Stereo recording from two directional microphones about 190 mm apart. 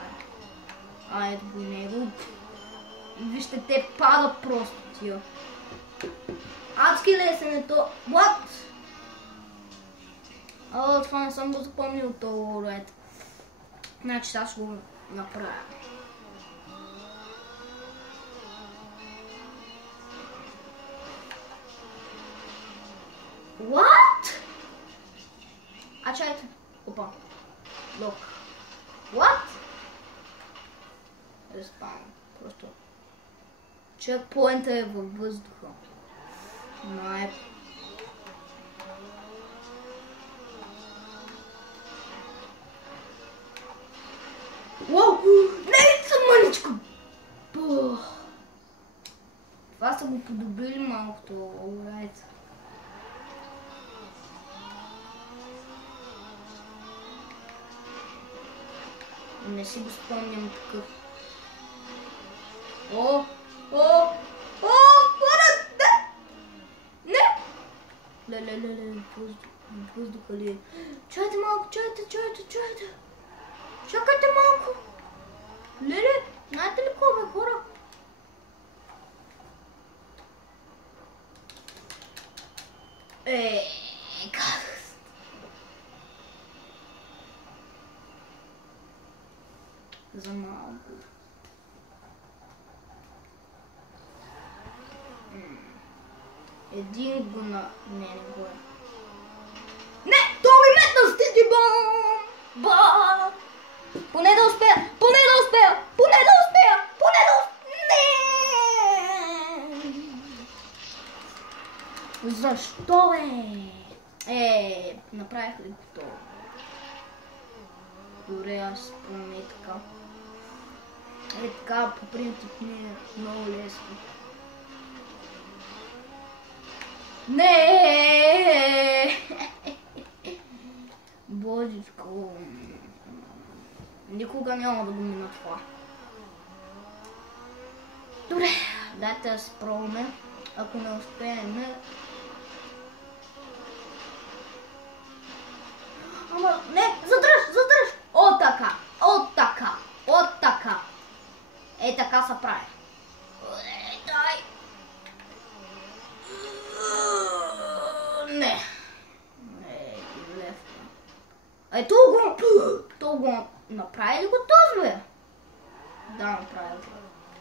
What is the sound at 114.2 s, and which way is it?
Speech, 60° right (ahead or behind).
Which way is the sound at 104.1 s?
50° right (ahead or behind).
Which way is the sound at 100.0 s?
60° right (ahead or behind).